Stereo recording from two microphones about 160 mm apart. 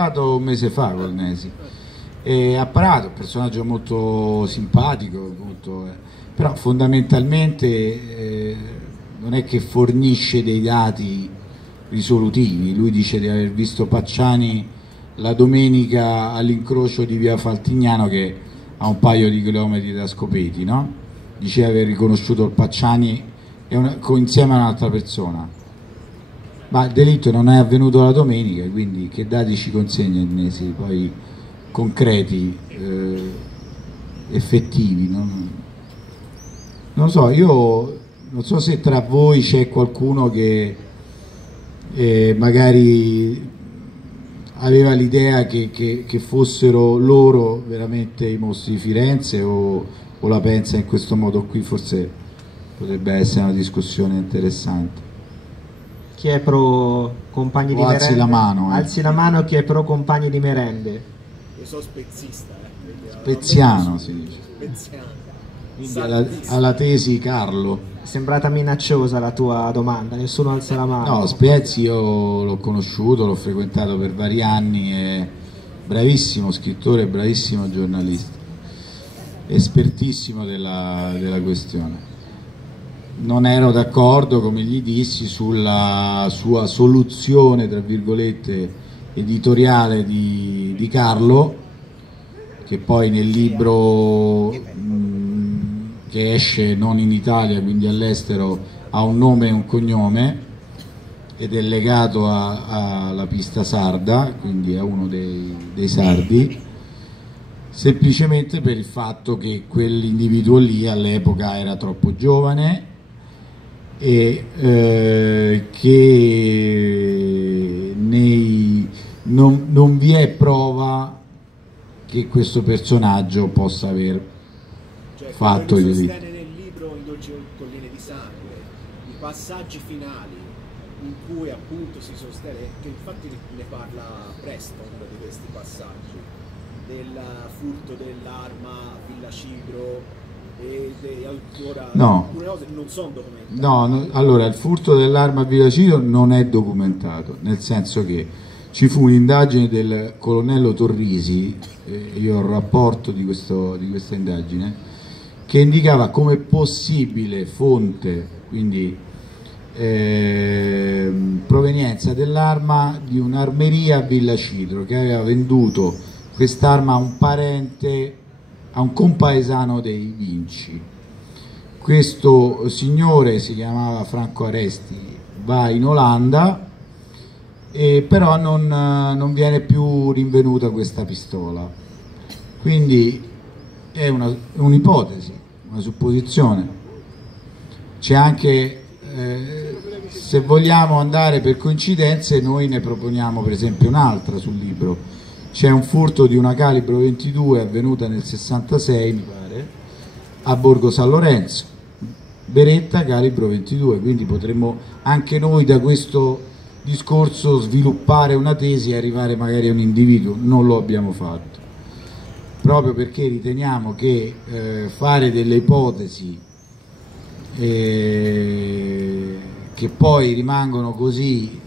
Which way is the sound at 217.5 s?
30° left (ahead or behind).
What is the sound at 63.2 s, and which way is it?
Speech, 30° left (ahead or behind).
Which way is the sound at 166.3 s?
30° left (ahead or behind).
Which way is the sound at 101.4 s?
30° left (ahead or behind).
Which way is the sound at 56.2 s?
30° left (ahead or behind).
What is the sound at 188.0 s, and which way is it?
A man's voice, 30° left (ahead or behind).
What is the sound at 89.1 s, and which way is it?
Speech, 30° left (ahead or behind).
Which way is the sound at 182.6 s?
30° left (ahead or behind).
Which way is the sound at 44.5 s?
30° left (ahead or behind).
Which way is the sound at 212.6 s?
30° left (ahead or behind).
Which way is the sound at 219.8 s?
30° left (ahead or behind).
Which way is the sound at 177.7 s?
30° left (ahead or behind).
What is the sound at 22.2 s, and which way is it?
Speech, 30° left (ahead or behind).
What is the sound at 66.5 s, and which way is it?
Speech, 30° left (ahead or behind).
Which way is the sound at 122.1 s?
30° left (ahead or behind).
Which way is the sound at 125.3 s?
30° left (ahead or behind).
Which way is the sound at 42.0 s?
30° left (ahead or behind).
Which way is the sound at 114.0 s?
30° left (ahead or behind).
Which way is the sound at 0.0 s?
30° left (ahead or behind).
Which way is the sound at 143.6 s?
30° left (ahead or behind).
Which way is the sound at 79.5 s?
30° left (ahead or behind).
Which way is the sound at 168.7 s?
30° left (ahead or behind).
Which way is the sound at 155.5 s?
30° left (ahead or behind).